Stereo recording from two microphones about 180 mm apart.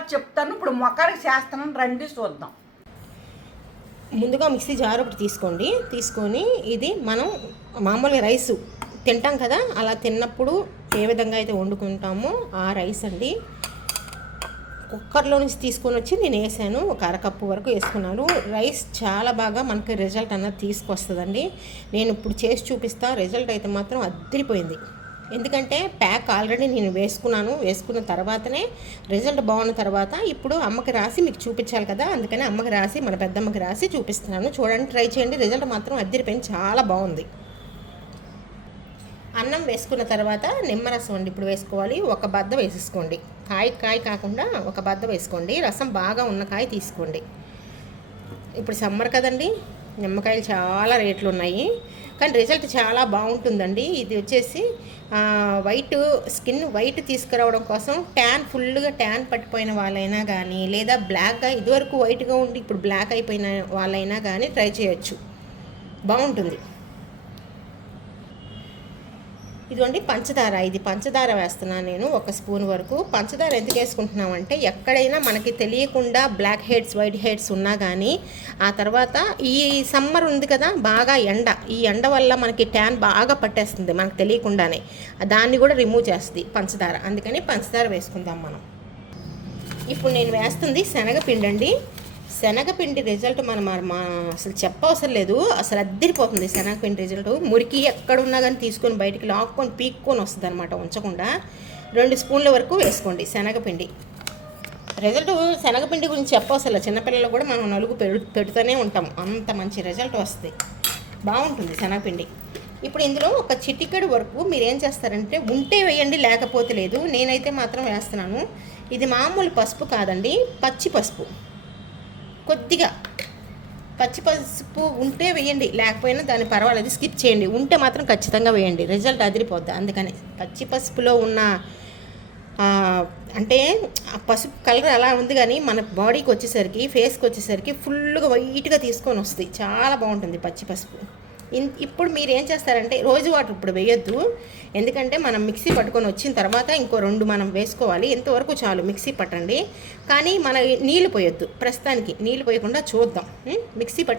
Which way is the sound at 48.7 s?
50° right (ahead or behind).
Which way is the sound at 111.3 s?
45° right (ahead or behind).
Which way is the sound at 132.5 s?
45° right (ahead or behind).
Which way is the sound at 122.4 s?
50° right (ahead or behind).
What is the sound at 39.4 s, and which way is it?
A woman's voice, 45° right (ahead or behind).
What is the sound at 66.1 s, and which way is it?
A woman's voice, 40° right (ahead or behind).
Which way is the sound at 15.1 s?
30° right (ahead or behind).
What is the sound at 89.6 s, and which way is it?
A woman's voice, 50° right (ahead or behind).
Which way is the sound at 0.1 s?
Centre (ahead or behind).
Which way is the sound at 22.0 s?
40° right (ahead or behind).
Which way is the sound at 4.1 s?
35° right (ahead or behind).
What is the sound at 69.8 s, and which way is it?
A woman's voice, 40° right (ahead or behind).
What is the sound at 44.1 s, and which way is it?
A woman's voice, 55° right (ahead or behind).